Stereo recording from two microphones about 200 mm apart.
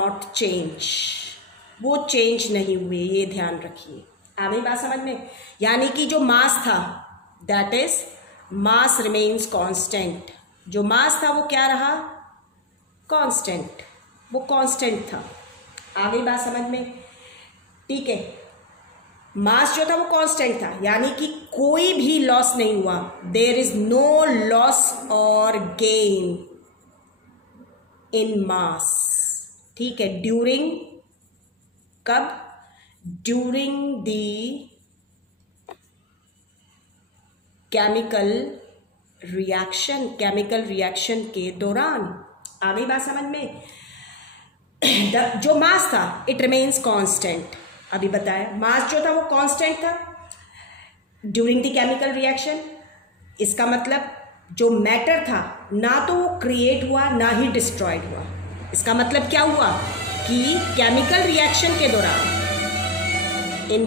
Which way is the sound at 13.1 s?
60° left (ahead or behind).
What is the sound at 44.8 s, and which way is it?
A woman's voice, 60° left (ahead or behind).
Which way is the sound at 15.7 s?
55° left (ahead or behind).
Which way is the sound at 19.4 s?
50° left (ahead or behind).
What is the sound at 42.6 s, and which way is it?
A woman's voice, 60° left (ahead or behind).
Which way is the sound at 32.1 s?
60° left (ahead or behind).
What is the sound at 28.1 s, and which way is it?
A woman's voice, 60° left (ahead or behind).